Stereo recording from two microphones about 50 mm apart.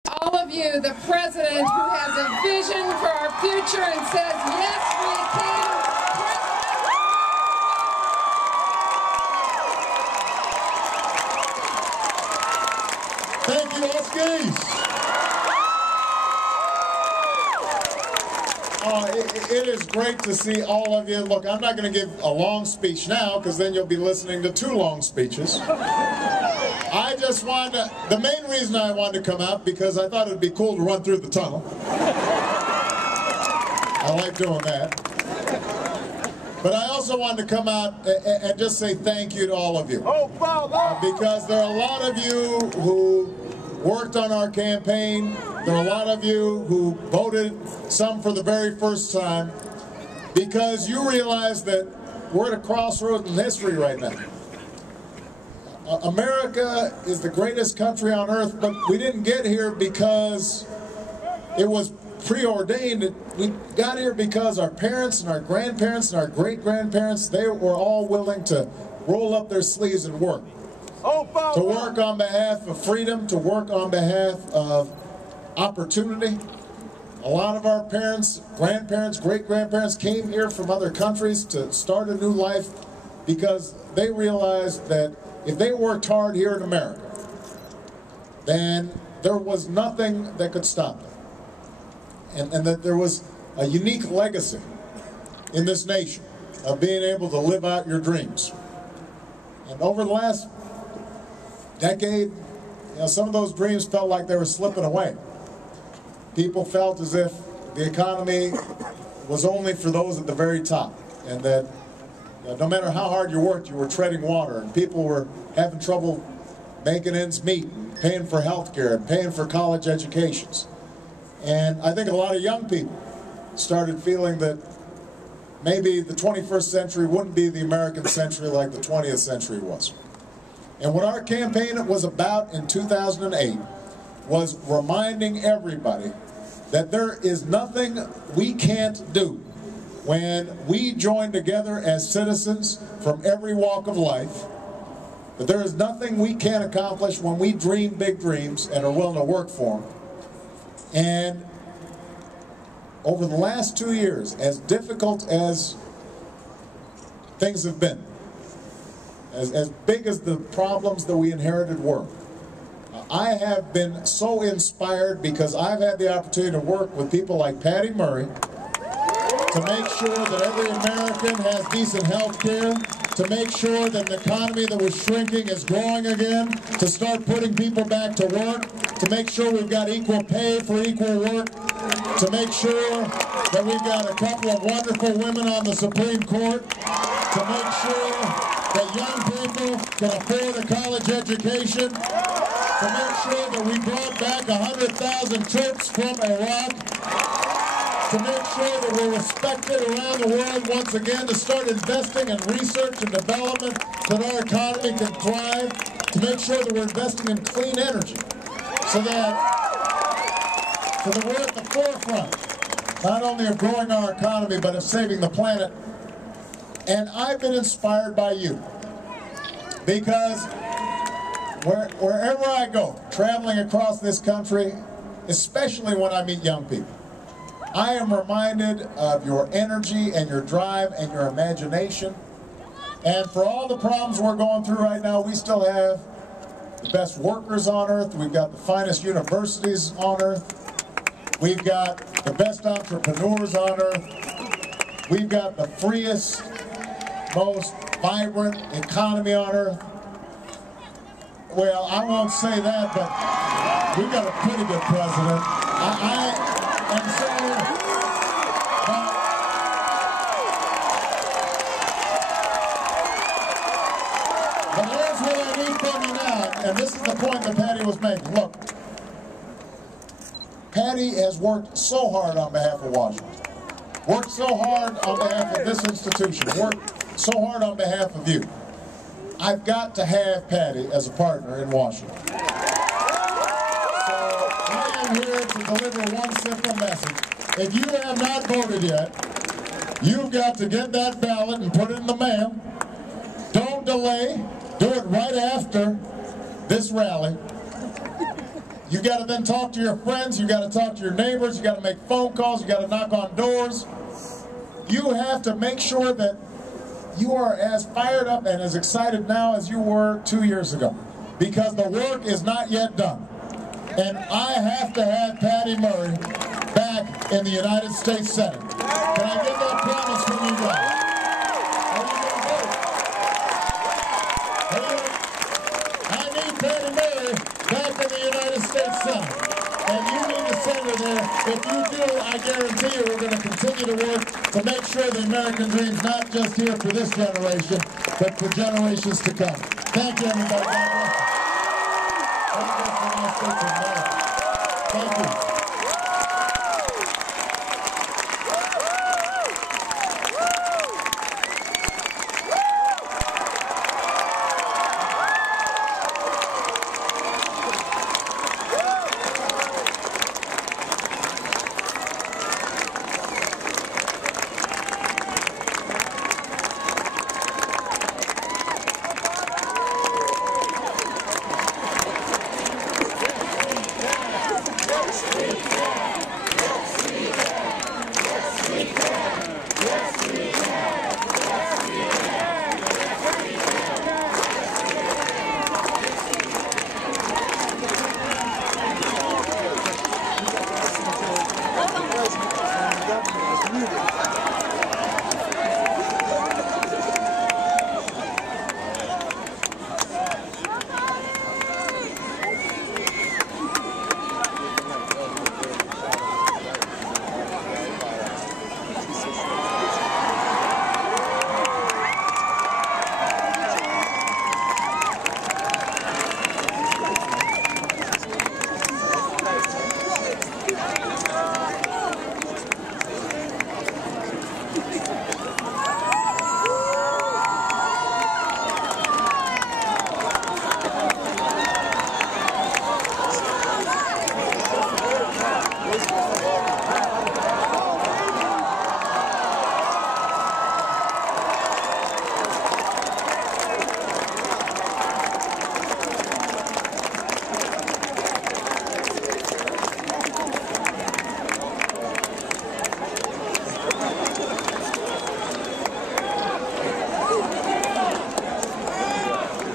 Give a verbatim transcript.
All of you, the president who has a vision for our future and says, yes, we can. Thank you, Oskies. Uh, it, it is great to see all of you. Look, I'm not going to give a long speech now because then you'll be listening to two long speeches. I just wanted to, the main reason I wanted to come out because I thought it would be cool to run through the tunnel. I like doing that. But I also wanted to come out and just say thank you to all of you. Uh, because there are a lot of you who worked on our campaign. There are a lot of you who voted, some for the very first time, because you realize that we're at a crossroads in history right now. Uh, America is the greatest country on earth, but we didn't get here because it was preordained. We got here because our parents and our grandparents and our great-grandparents, they were all willing to roll up their sleeves and work. To work on behalf of freedom, to work on behalf of opportunity. A lot of our parents, grandparents, great-grandparents came here from other countries to start a new life because they realized that if they worked hard here in America, then there was nothing that could stop them. And, and that there was a unique legacy in this nation of being able to live out your dreams. And over the last decade, you know, some of those dreams felt like they were slipping away. People felt as if the economy was only for those at the very top, and that you know, no matter how hard you worked, you were treading water, and people were having trouble making ends meet, and paying for health care, and paying for college educations. And I think a lot of young people started feeling that maybe the twenty-first century wouldn't be the American century like the twentieth century was. And what our campaign was about in two thousand eight was reminding everybody that there is nothing we can't do when we join together as citizens from every walk of life, that there is nothing we can't accomplish when we dream big dreams and are willing to work for them. And over the last two years, as difficult as things have been, as, as big as the problems that we inherited were, I have been so inspired because I've had the opportunity to work with people like Patty Murray to make sure that every American has decent health care, to make sure that an economy that was shrinking is growing again, to start putting people back to work, to make sure we've got equal pay for equal work, to make sure that we've got a couple of wonderful women on the Supreme Court, to make sure that young people can afford a college education, to make sure that we brought back one hundred thousand troops from Iraq, to make sure that we're respected around the world once again, to start investing in research and development so that our economy can thrive, to make sure that we're investing in clean energy so that, so that we're at the forefront, not only of growing our economy, but of saving the planet. And I've been inspired by you because where, wherever I go, traveling across this country, especially when I meet young people, I am reminded of your energy and your drive and your imagination And for all the problems we're going through right now, we still have the best workers on earth. We've got the finest universities on earth. We've got the best entrepreneurs on earth. We've got the freest, most vibrant economy on earth. Well, I won't say that, but we've got a pretty good president. I, I am saying, but, but here's what I need from you now, and this is the point that Patty was making. Look, Patty has worked so hard on behalf of Washington, worked so hard on behalf of this institution, worked so hard on behalf of you. I've got to have Patty as a partner in Washington. So I am here to deliver one simple message. If you have not voted yet, you've got to get that ballot and put it in the mail. Don't delay. Do it right after this rally. You've got to then talk to your friends. You've got to talk to your neighbors. You've got to make phone calls. You've got to knock on doors. You have to make sure that you are as fired up and as excited now as you were two years ago, because the work is not yet done. And I have to have Patty Murray back in the United States Senate. Can I get that promise from you guys? I need Patty Murray back in the United States Senate. And you need to send her there. If you do, I guarantee you we're going to continue to work to make sure the American dream's not just here for this generation, but for generations to come. Thank you, everybody. Thank you.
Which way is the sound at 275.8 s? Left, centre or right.
Centre.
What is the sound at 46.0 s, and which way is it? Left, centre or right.
A man's voice, right.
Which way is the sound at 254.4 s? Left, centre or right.
Centre.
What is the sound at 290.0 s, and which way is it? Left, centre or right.
A man's voice, right.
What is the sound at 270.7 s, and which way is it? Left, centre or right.
Speech, right.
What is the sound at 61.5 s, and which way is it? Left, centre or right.
A man's voice, right.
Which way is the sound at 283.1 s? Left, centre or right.
Left.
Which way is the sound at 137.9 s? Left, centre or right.
Right.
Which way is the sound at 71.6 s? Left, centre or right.
Right.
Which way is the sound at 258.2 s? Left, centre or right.
Left.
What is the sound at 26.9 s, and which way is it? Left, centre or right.
A man's voice, right.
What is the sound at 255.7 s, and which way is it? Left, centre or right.
Speech, right.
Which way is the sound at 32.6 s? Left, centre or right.
Left.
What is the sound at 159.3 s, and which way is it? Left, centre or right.
A man's voice, right.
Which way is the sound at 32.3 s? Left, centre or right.
Left.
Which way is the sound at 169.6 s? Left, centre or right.
Right.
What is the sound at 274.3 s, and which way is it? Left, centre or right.
Speech, right.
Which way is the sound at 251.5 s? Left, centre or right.
Right.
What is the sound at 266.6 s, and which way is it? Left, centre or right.
Speech, centre.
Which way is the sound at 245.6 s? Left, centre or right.
Centre.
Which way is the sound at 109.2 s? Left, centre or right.
Right.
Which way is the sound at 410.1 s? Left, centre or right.
Left.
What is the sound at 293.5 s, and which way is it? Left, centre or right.
A man's voice, right.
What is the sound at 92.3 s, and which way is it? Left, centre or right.
A man's voice, right.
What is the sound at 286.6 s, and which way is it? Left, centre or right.
Speech, left.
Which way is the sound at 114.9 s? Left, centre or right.
Right.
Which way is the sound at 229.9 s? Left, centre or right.
Right.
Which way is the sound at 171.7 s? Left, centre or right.
Right.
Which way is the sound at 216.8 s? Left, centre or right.
Right.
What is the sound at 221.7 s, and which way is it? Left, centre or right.
A man's voice, right.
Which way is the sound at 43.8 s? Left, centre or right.
Right.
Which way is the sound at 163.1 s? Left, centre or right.
Right.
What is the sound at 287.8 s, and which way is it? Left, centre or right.
A man's voice, right.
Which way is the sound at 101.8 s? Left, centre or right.
Right.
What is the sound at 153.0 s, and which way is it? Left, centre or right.
A man's voice, right.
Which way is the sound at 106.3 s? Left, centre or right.
Right.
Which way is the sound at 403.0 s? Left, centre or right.
Right.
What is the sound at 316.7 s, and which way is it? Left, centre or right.
Speech, right.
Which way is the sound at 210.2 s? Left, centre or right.
Right.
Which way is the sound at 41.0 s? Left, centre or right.
Right.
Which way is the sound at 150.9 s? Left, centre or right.
Right.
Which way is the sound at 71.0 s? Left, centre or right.
Left.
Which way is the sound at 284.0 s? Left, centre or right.
Right.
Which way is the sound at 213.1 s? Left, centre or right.
Right.